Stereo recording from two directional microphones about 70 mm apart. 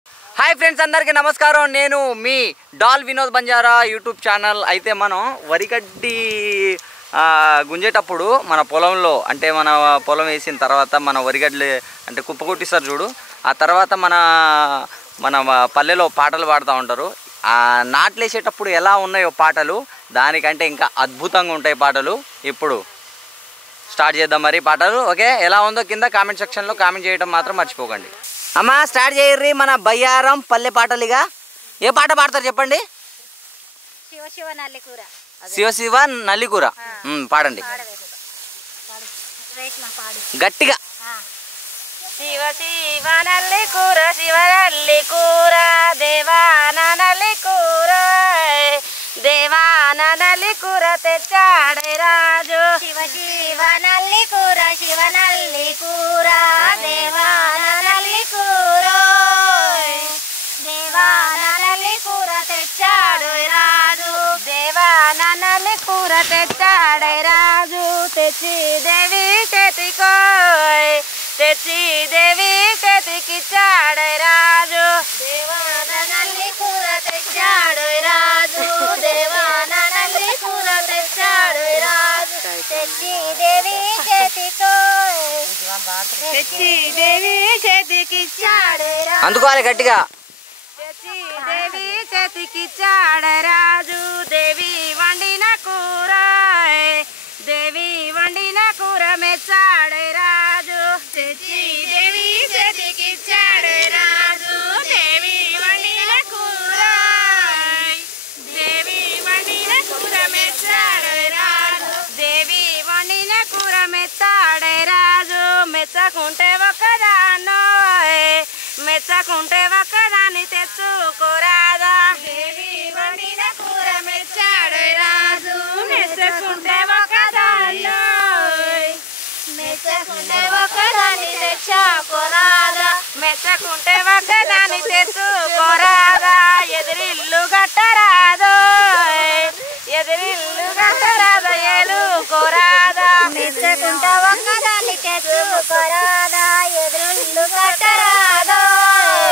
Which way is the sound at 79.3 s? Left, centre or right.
Centre.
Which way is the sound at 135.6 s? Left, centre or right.
Centre.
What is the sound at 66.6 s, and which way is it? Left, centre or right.
Speech, right.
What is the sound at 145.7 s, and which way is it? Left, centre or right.
Child singing, centre.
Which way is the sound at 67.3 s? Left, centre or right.
Right.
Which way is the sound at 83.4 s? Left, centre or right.
Centre.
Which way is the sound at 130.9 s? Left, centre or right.
Centre.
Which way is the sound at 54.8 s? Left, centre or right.
Left.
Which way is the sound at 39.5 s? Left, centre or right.
Centre.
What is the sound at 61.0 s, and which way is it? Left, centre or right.
Child singing, left.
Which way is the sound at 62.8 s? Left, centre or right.
Left.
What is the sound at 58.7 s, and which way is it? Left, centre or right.
Child singing, left.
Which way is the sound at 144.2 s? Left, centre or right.
Centre.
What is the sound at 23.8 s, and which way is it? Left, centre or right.
Speech, centre.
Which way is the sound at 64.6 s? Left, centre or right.
Right.